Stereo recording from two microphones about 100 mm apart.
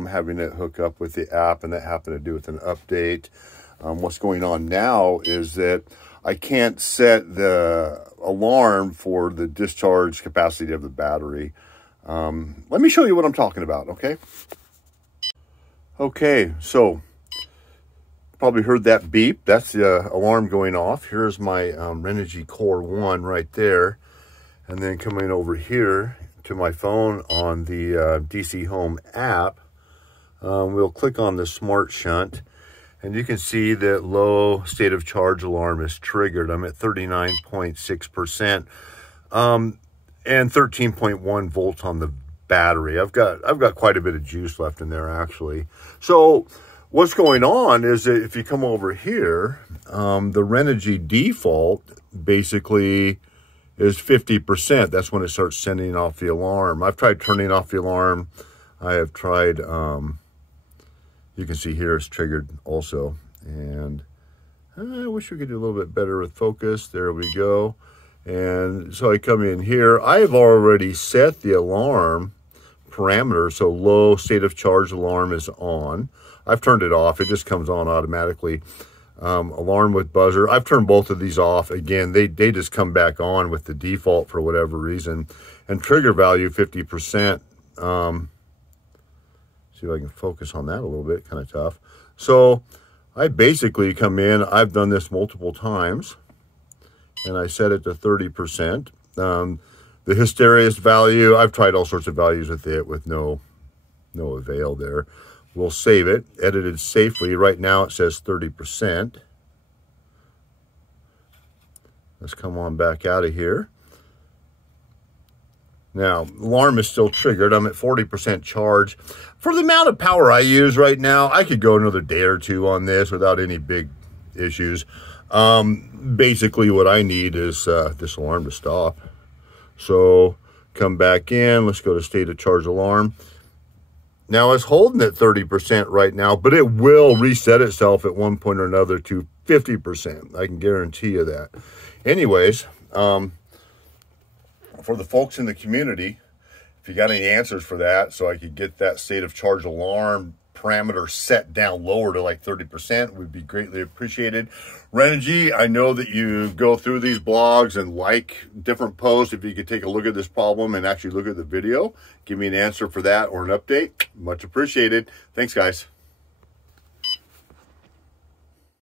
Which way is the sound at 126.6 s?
85° left.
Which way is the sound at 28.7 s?
40° left (ahead or behind).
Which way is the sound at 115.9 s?
55° left (ahead or behind).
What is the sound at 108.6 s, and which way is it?
Speech, 60° left (ahead or behind).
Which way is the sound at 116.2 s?
70° left (ahead or behind).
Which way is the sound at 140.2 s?
60° left (ahead or behind).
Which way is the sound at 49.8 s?
45° left (ahead or behind).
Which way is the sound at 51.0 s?
90° left.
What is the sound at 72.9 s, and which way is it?
Speech, 60° left (ahead or behind).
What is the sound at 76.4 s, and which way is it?
Speech, 65° left (ahead or behind).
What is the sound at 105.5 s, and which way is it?
Speech, 65° left (ahead or behind).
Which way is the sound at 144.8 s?
40° left (ahead or behind).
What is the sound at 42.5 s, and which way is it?
Speech, 15° left (ahead or behind).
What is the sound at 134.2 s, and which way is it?
Speech, 50° left (ahead or behind).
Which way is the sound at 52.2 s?
80° left.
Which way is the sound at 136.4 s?
65° left (ahead or behind).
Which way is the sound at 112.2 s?
55° left (ahead or behind).